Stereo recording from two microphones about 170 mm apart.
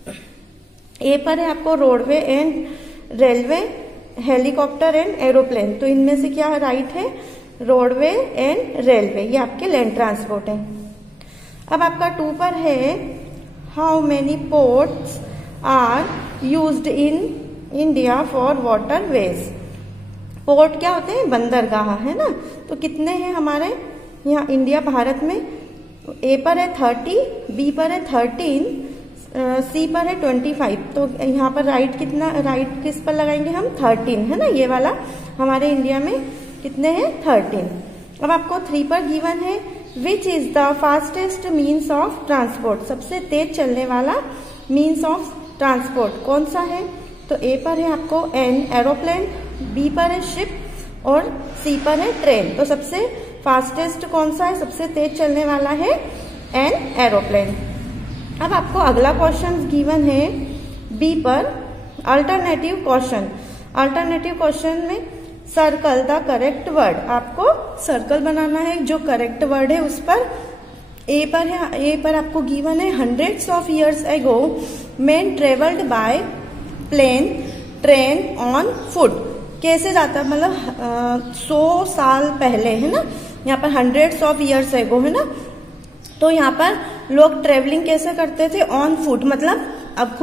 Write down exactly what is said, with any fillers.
ए पर है आपको roadway and railway, helicopter and aeroplane. तो इनमें से क्या राइट है, रोडवे एंड रेलवे, ये आपके लैंड ट्रांसपोर्ट है। अब आपका टू पर है how many ports are used in India for water veg. Port क्या होते हैं, बंदरगाह है ना। तो कितने हैं हमारे यहाँ इंडिया भारत में, ए पर है थर्टी, बी पर है थर्टीन, सी पर है ट्वेंटी फाइव। तो यहाँ पर राइट कितना, राइट किस पर लगाएंगे हम, थर्टीन है ना, ये वाला हमारे इंडिया में कितने हैं, थर्टीन। अब आपको थ्री पर गिवन है which is the fastest means of transport, सबसे तेज चलने वाला मीन्स ऑफ ट्रांसपोर्ट कौन सा है। तो ए पर है आपको एन एरोप्लेन, बी पर है शिप और सी पर है ट्रेन। तो सबसे फास्टेस्ट कौन सा है, सबसे तेज चलने वाला है एन एरोप्लेन। अब आपको अगला क्वेश्चन गिवन है बी पर अल्टरनेटिव क्वेश्चन। अल्टरनेटिव क्वेश्चन में सर्कल द करेक्ट वर्ड, आपको सर्कल बनाना है जो करेक्ट वर्ड है उस पर। ए पर है, ए पर आपको गिवन है hundreds of years ago man travelled by plane train on foot. कैसे जाता, मतलब सौ साल पहले है ना, यहाँ पर हंड्रेड्स ऑफ इयर्स एगो है ना। तो यहाँ पर लोग ट्रेवलिंग कैसे करते थे, ऑन फुट, मतलब अब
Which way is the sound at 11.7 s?
5° right (ahead or behind).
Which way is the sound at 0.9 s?
5° right (ahead or behind).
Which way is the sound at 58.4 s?
5° right (ahead or behind).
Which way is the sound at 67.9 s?
5° right (ahead or behind).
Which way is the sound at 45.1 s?
5° right (ahead or behind).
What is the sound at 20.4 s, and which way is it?
A woman's voice, 5° right (ahead or behind).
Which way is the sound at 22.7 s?
5° right (ahead or behind).